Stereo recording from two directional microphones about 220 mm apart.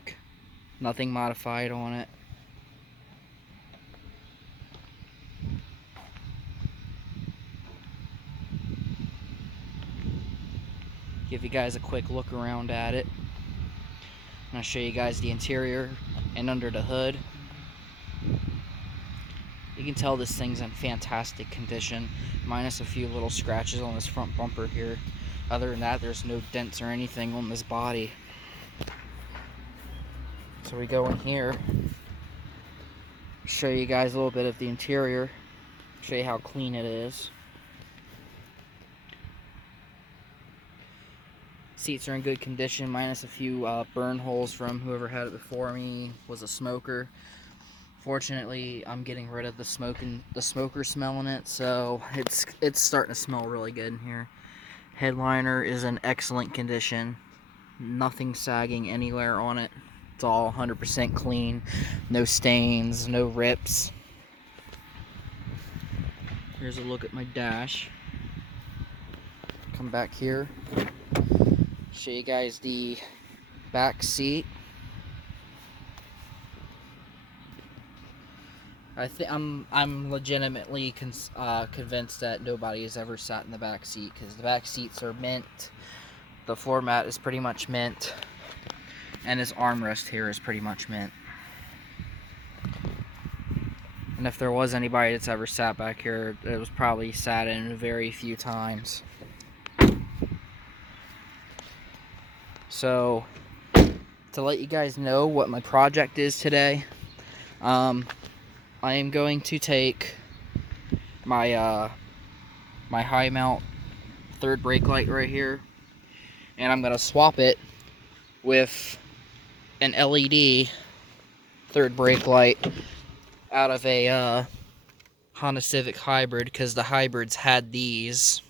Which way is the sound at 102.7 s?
5° left (ahead or behind).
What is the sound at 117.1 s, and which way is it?
Speech, 15° left (ahead or behind).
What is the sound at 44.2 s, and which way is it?
Speech, 10° left (ahead or behind).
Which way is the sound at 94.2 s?
Centre (ahead or behind).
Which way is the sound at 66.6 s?
5° right (ahead or behind).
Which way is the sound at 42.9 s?
15° left (ahead or behind).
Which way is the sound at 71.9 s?
20° right (ahead or behind).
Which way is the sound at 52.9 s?
20° left (ahead or behind).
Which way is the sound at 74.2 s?
15° right (ahead or behind).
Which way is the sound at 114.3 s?
5° left (ahead or behind).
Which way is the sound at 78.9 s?
20° left (ahead or behind).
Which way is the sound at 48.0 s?
10° left (ahead or behind).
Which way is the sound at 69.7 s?
15° right (ahead or behind).